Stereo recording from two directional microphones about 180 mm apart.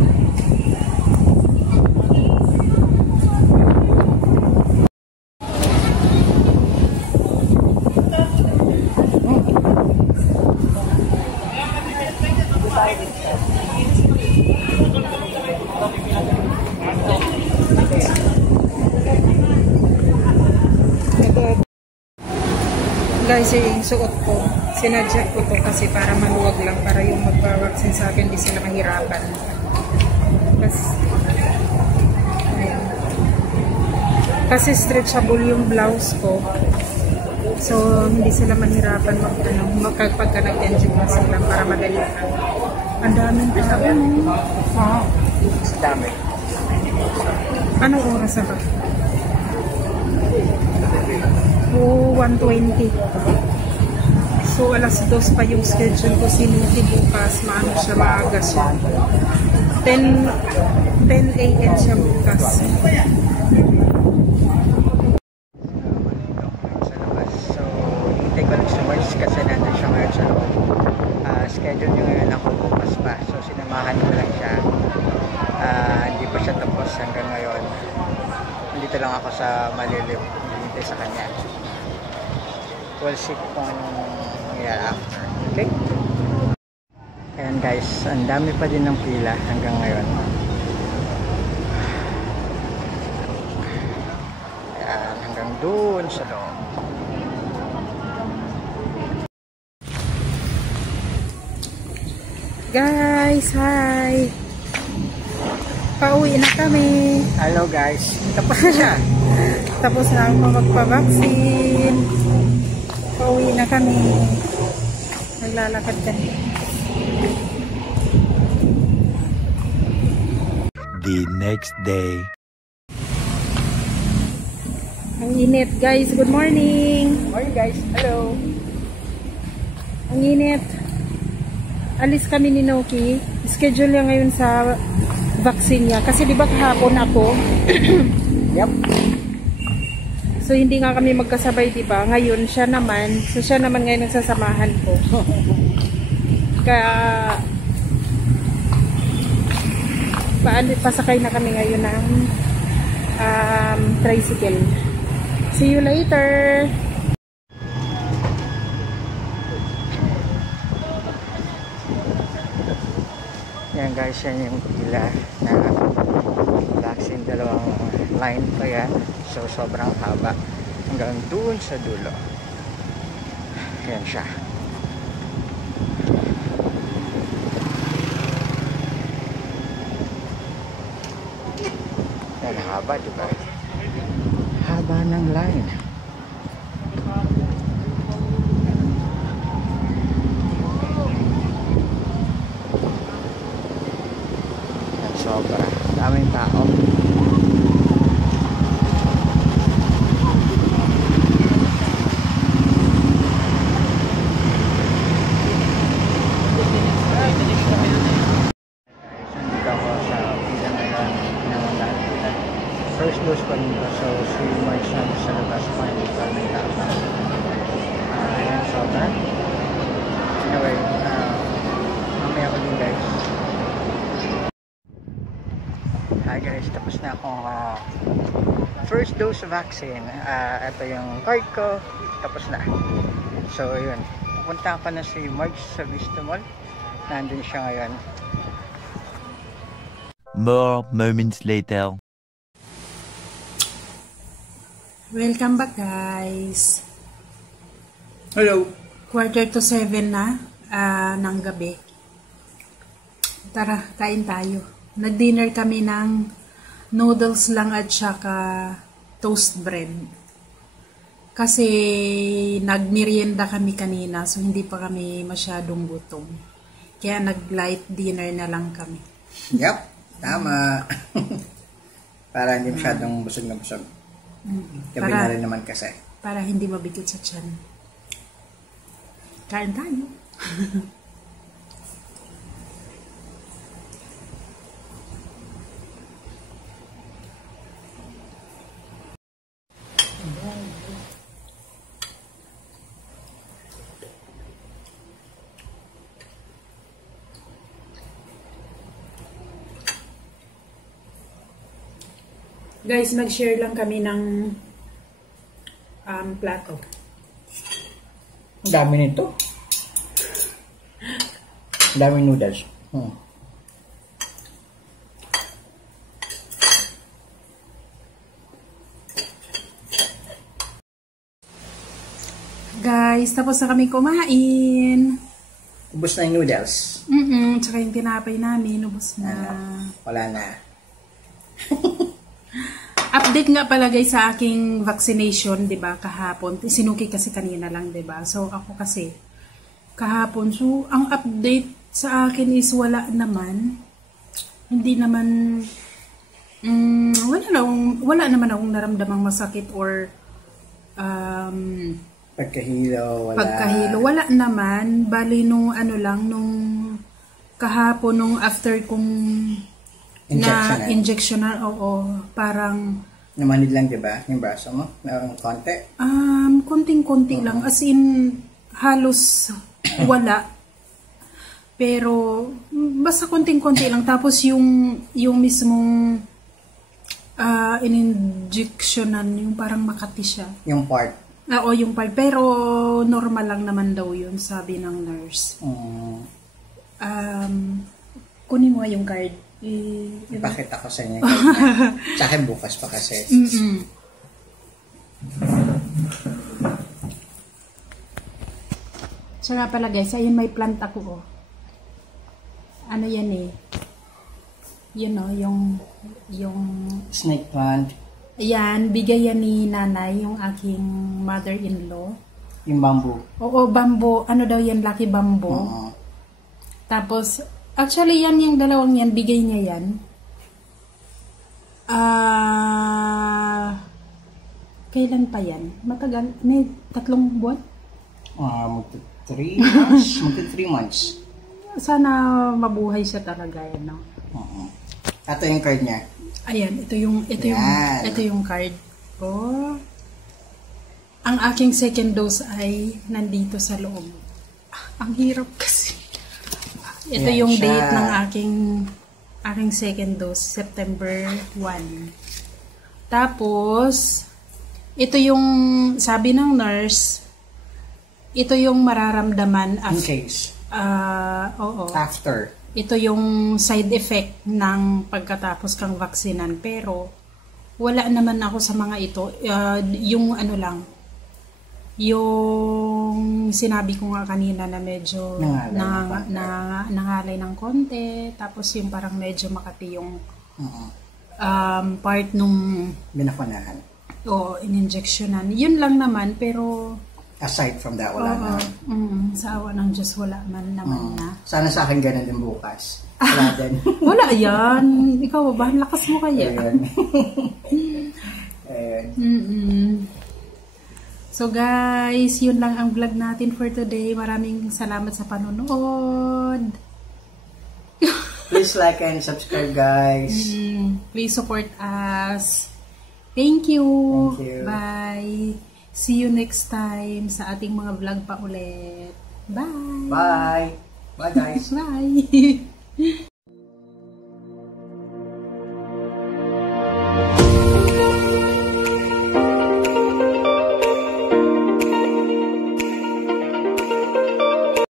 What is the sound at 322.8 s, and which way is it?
A woman's voice, 5° right (ahead or behind).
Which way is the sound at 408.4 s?
30° left (ahead or behind).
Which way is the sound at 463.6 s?
15° right (ahead or behind).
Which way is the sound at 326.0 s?
15° left (ahead or behind).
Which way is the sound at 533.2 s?
Centre (ahead or behind).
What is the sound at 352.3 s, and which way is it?
Speech, 20° left (ahead or behind).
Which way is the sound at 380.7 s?
20° left (ahead or behind).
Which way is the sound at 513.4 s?
5° left (ahead or behind).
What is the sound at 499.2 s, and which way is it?
A woman's voice, 10° left (ahead or behind).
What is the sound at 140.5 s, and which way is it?
A woman's voice, 5° left (ahead or behind).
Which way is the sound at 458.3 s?
15° right (ahead or behind).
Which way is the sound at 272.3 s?
10° left (ahead or behind).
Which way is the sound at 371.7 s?
5° right (ahead or behind).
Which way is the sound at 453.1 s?
Centre (ahead or behind).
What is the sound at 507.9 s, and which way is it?
Cough, 5° left (ahead or behind).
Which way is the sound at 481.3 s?
Centre (ahead or behind).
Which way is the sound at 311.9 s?
30° left (ahead or behind).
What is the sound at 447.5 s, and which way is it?
Speech, 25° left (ahead or behind).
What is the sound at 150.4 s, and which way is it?
A woman's voice, centre (ahead or behind).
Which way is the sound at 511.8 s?
Centre (ahead or behind).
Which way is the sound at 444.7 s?
Centre (ahead or behind).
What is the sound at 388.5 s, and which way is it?
Speech, 5° left (ahead or behind).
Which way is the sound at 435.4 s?
25° left (ahead or behind).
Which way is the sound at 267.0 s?
5° right (ahead or behind).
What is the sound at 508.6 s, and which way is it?
A woman's voice, 15° left (ahead or behind).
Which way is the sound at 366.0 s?
5° right (ahead or behind).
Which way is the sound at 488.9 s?
5° left (ahead or behind).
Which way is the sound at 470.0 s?
5° right (ahead or behind).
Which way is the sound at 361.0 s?
5° right (ahead or behind).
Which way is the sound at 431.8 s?
15° left (ahead or behind).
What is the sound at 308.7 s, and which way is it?
Cutlery, 25° left (ahead or behind).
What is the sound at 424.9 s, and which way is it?
A woman's voice, 25° left (ahead or behind).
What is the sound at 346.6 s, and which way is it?
Speech, 5° right (ahead or behind).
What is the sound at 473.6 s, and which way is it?
A woman's voice, 15° right (ahead or behind).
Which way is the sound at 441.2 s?
5° right (ahead or behind).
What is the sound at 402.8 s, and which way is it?
A woman's voice, 20° left (ahead or behind).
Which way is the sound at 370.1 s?
5° right (ahead or behind).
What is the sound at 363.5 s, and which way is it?
Speech, 20° left (ahead or behind).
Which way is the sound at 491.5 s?
25° left (ahead or behind).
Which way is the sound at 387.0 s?
5° right (ahead or behind).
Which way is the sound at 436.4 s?
5° left (ahead or behind).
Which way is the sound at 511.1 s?
5° left (ahead or behind).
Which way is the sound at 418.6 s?
30° left (ahead or behind).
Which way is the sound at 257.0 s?
10° right (ahead or behind).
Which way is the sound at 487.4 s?
25° left (ahead or behind).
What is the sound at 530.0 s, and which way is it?
Music, centre (ahead or behind).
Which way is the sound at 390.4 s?
20° left (ahead or behind).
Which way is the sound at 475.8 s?
10° right (ahead or behind).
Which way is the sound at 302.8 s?
5° right (ahead or behind).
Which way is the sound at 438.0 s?
Centre (ahead or behind).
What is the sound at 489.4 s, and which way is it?
A woman's voice, 15° left (ahead or behind).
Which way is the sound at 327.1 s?
5° right (ahead or behind).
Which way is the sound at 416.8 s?
30° left (ahead or behind).